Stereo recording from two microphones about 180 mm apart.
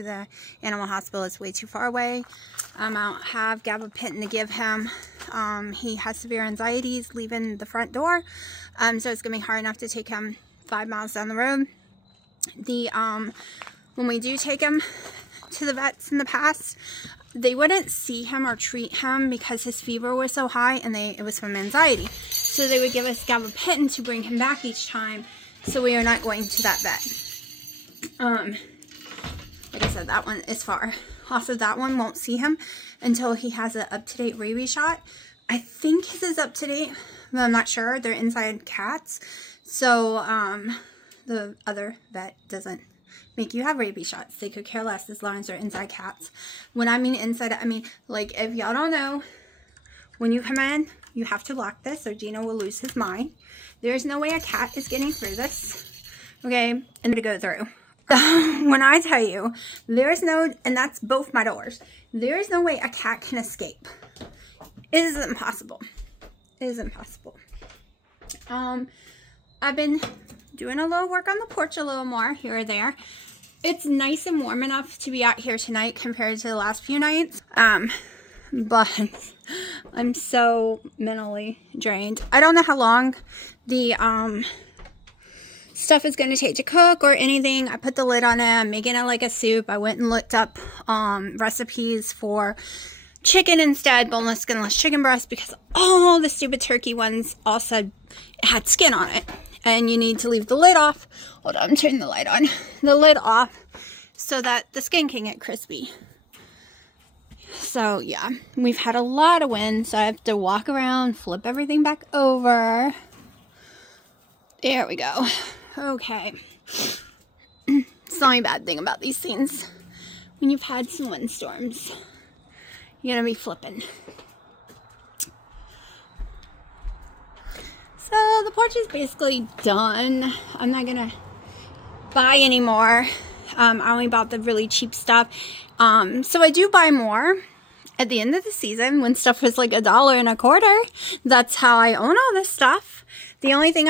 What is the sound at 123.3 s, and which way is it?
A woman's voice, 30° left (ahead or behind).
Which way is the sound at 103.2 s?
15° left (ahead or behind).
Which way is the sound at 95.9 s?
35° left (ahead or behind).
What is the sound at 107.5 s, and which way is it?
A woman's voice, 5° right (ahead or behind).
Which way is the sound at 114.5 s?
Centre (ahead or behind).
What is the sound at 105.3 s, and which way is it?
Speech, 25° right (ahead or behind).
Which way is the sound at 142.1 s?
10° left (ahead or behind).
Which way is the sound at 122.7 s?
10° left (ahead or behind).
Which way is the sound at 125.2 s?
40° left (ahead or behind).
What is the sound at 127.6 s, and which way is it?
A woman's voice, 15° left (ahead or behind).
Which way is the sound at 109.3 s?
5° left (ahead or behind).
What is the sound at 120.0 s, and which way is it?
Speech, 30° left (ahead or behind).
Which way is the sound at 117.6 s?
15° left (ahead or behind).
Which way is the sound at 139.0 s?
25° left (ahead or behind).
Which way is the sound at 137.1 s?
10° left (ahead or behind).